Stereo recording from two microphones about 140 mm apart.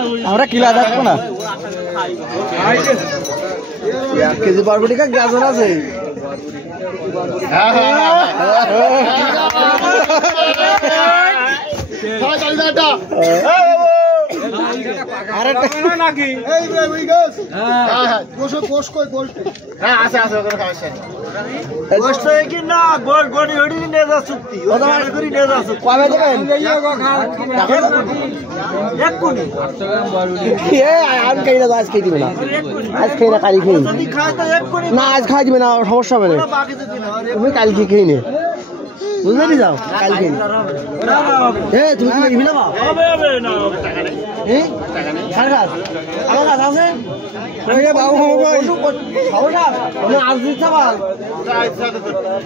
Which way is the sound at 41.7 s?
90° right.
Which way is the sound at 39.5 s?
90° right.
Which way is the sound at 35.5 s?
50° right (ahead or behind).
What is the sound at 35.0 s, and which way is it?
A man's voice, 30° right (ahead or behind).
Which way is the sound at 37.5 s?
35° right (ahead or behind).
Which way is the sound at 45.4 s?
85° right.